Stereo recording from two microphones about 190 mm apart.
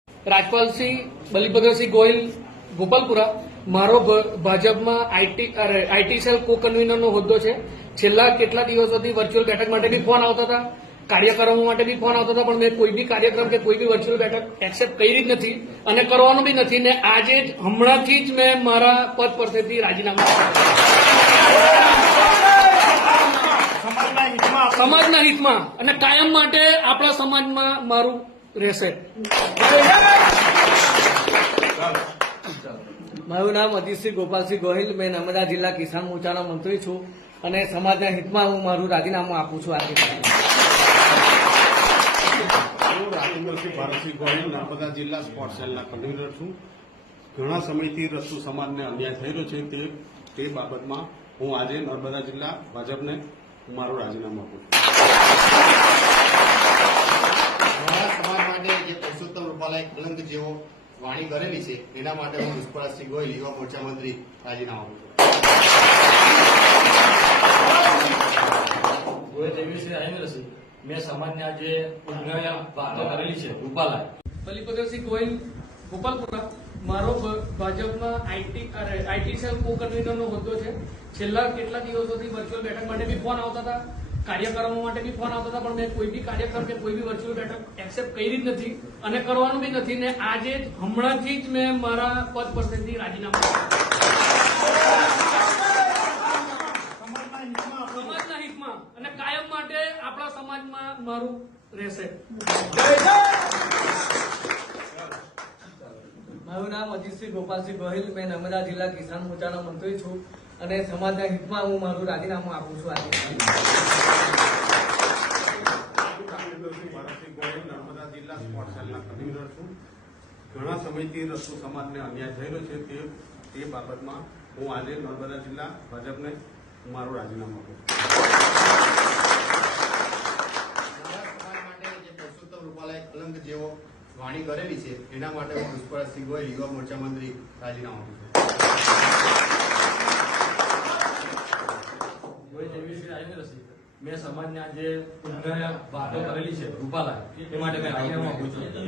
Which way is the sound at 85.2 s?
Centre (ahead or behind).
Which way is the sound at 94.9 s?
Centre (ahead or behind).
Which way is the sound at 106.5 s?
Centre (ahead or behind).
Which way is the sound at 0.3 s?
20° right (ahead or behind).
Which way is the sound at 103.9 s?
Centre (ahead or behind).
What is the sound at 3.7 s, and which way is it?
A man's voice, 15° right (ahead or behind).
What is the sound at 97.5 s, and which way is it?
Clapping, centre (ahead or behind).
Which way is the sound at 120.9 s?
Centre (ahead or behind).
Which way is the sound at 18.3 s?
20° right (ahead or behind).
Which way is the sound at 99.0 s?
Centre (ahead or behind).